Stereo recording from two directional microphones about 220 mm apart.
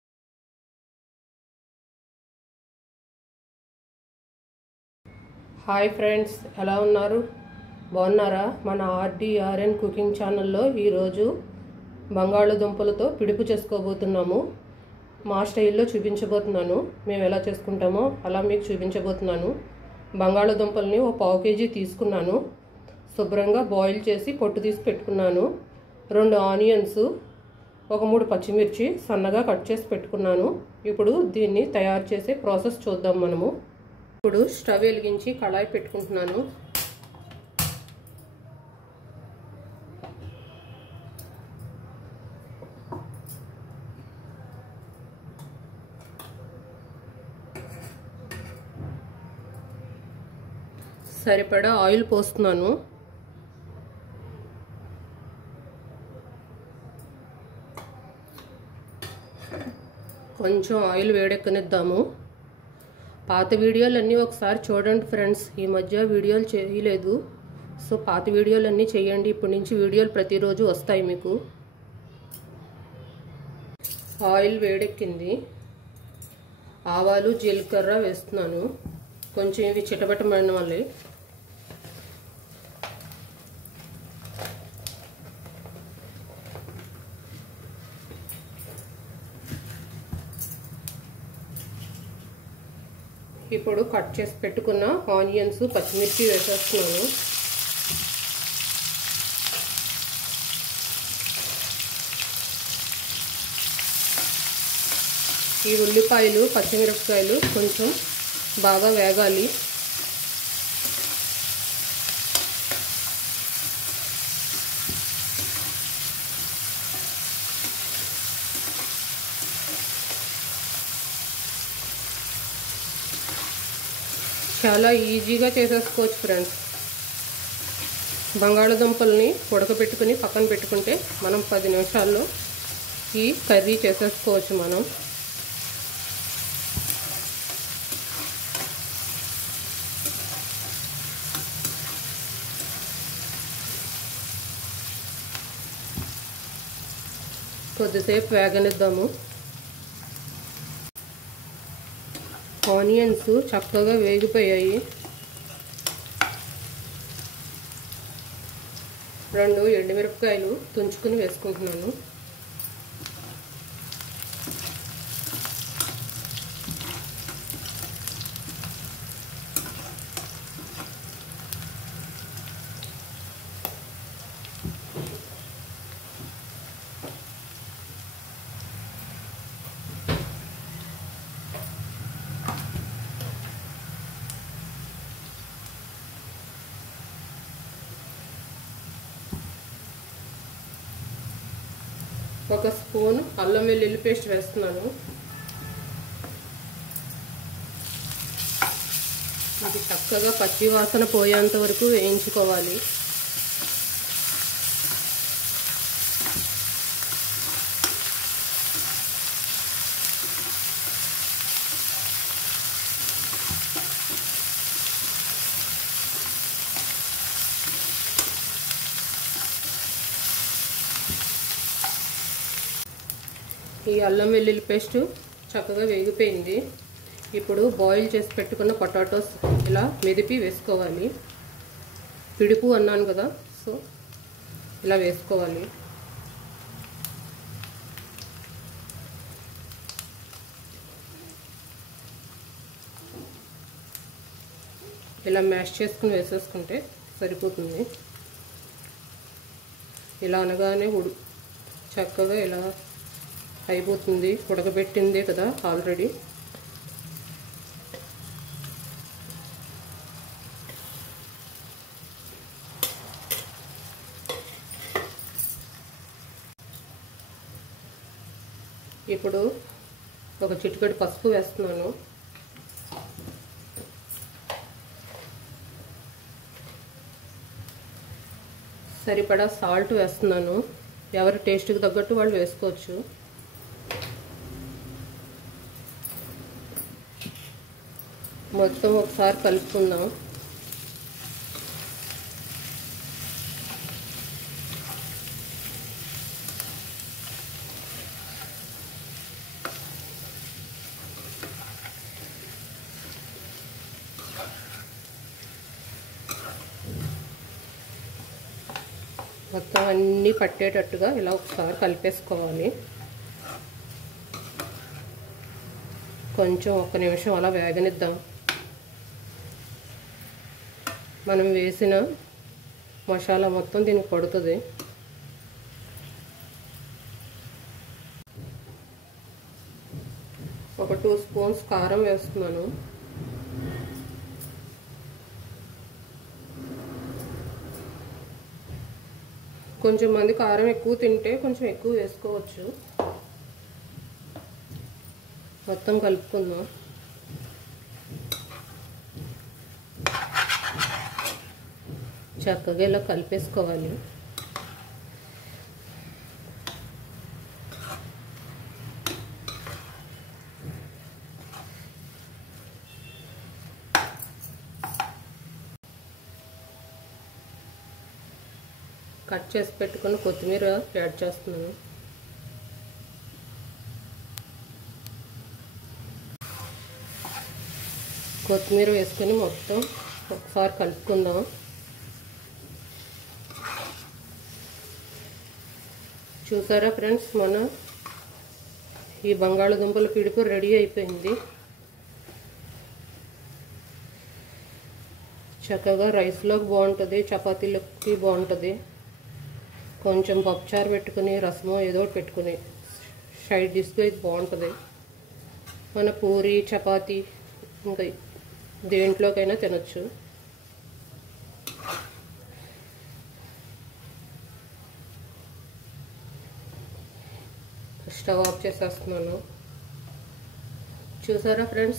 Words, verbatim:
Hi friends, ఎలా ఉన్నారు? బాగున్నారా? మన ఆర్డీఆర్ఎన్ కుకింగ్ ఛానల్లో ఈరోజు బంగాళదుంపలతో పిడుపు చేసుకోబోతున్నాము. మా స్టైల్లో చూపించబోతున్నాను. మేము ఎలా చేసుకుంటామో అలా మీకు చూపించబోతున్నాను. బంగాళదుంపల్ని ఒక పావు కేజీ తీసుకున్నాను. శుభ్రంగా బాయిల్ చేసి పొట్టు తీసి పెట్టుకున్నాను. రెండు ఆనియన్స్, ఒక మూడు పచ్చిమిర్చి సన్నగా కట్ చేసి పెట్టుకున్నాను. ఇప్పుడు దీన్ని తయారు చేసే ప్రాసెస్ చూద్దాం మనము. ఇప్పుడు స్టవ్ వెలిగించి కళాయి పెట్టుకుంటున్నాను. సరిపడా ఆయిల్ పోస్తున్నాను. కొంచెం ఆయిల్ వేడెక్కనిద్దాము. పాత వీడియోలన్నీ ఒకసారి చూడండి ఫ్రెండ్స్. ఈ మధ్య వీడియోలు చేయలేదు, సో పాత వీడియోలన్నీ చేయండి. ఇప్పటి నుంచి వీడియోలు ప్రతిరోజు వస్తాయి మీకు. ఆయిల్ వేడెక్కింది. ఆవాలు జీలకర్ర వేస్తున్నాను. కొంచెం ఇవి చిటపటమైన వాళ్ళే. ఇప్పుడు కట్ చేసి పెట్టుకున్న ఆనియన్స్, పచ్చిమిర్చి వేసేస్తున్నాను. ఈ ఉల్లిపాయలు, పచ్చిమిరపకాయలు కొంచెం బాగా వేగాలి. చాలా ఈజీగా చేసేసుకోవచ్చు ఫ్రెండ్స్. బంగాళదుంపల్ని ఉడకబెట్టుకుని పక్కన పెట్టుకుంటే మనం పది నిమిషాల్లో ఈ కర్రీ చేసేసుకోవచ్చు మనం. కొద్దిసేపు వేగనిద్దాము. ఆనియన్స్ చక్కగా వేగిపోయాయి. రెండు ఎండుమిరపకాయలు తుంచుకుని వేసుకుంటున్నాను. ఒక స్పూన్ అల్లం వెల్లుల్లి పేస్ట్ వేస్తున్నాను. ఇది చక్కగా పచ్చి వాసన పోయేంత వరకు వేయించుకోవాలి. ఈ అల్లం వెల్లుల్లి పేస్ట్ చక్కగా వేగిపోయింది. ఇప్పుడు బాయిల్ చేసి పెట్టుకున్న పొటాటోస్ ఇలా మెదిపి వేసుకోవాలి. పిడుపు అన్నాను కదా, సో ఇలా వేసుకోవాలి. ఇలా మ్యాష్ చేసుకుని వేసేసుకుంటే సరిపోతుంది. ఇలా అనగానే ఉడు చక్కగా ఇలా అయిపోతుంది. ఉడకబెట్టిందే కదా ఆల్రెడీ. ఇప్పుడు ఒక చిటికెడు పసుపు వేస్తున్నాను. సరిపడా సాల్ట్ వేస్తున్నాను. ఎవరి టేస్ట్కి తగ్గట్టు వాళ్ళు వేసుకోవచ్చు. మొత్తం ఒకసారి కలుపుకుందాం. మొత్తం అన్నీ పట్టేటట్టుగా ఇలా ఒకసారి కలిపేసుకోవాలి. కొంచెం ఒక నిమిషం అలా వేగనిద్దాం. మనం వేసిన మసాలా మొత్తం దీనికి పడుతుంది. ఒక టూ స్పూన్స్ కారం వేస్తున్నాను. కొంచెం మంది కారం ఎక్కువ తింటే కొంచెం ఎక్కువ వేసుకోవచ్చు. మొత్తం కలుపుకుందాం. చక్కగా ఇలా కలిపేసుకోవాలి. కట్ చేసి పెట్టుకున్న కొత్తిమీర యాడ్ చేస్తున్నాను. కొత్తిమీర వేసుకొని మొత్తం ఒకసారి కలుపుకుందాం. చూసారా ఫ్రెండ్స్, మన ఈ బంగాళదుంపల పిడుపు రెడీ అయిపోయింది. చక్కగా రైస్లోకి బాగుంటుంది, చపాతీలోకి బాగుంటుంది. కొంచెం పప్పుచారు పెట్టుకుని రసమో ఏదో పెట్టుకుని సైడ్ డిష్గా ఇది బాగుంటుంది. మన పూరి చపాతీ ఇంకా దేంట్లోకైనా తినొచ్చు. స్టవ్ ఆఫ్ చేసేస్తున్నాను. చూసారా ఫ్రెండ్స్,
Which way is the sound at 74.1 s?
45° right (ahead or behind).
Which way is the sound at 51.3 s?
50° right (ahead or behind).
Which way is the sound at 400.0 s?
35° right (ahead or behind).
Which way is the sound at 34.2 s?
50° right (ahead or behind).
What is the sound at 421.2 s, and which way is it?
A woman's voice, 45° right (ahead or behind).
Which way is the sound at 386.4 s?
40° right (ahead or behind).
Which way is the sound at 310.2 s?
40° right (ahead or behind).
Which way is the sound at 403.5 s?
40° right (ahead or behind).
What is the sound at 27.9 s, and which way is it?
Speech, centre (ahead or behind).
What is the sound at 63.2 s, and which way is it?
Speech, 45° right (ahead or behind).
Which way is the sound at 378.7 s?
40° right (ahead or behind).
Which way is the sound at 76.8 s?
45° right (ahead or behind).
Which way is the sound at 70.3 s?
45° right (ahead or behind).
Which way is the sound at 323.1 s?
40° right (ahead or behind).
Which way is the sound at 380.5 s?
35° right (ahead or behind).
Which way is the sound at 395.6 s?
40° right (ahead or behind).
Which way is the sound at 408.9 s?
40° right (ahead or behind).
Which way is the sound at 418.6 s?
45° right (ahead or behind).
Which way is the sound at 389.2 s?
40° right (ahead or behind).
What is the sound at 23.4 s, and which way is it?
Speech, centre (ahead or behind).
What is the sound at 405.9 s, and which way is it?
Speech, 40° right (ahead or behind).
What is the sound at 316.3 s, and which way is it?
Speech, 40° right (ahead or behind).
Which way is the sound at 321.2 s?
40° right (ahead or behind).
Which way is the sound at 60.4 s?
45° right (ahead or behind).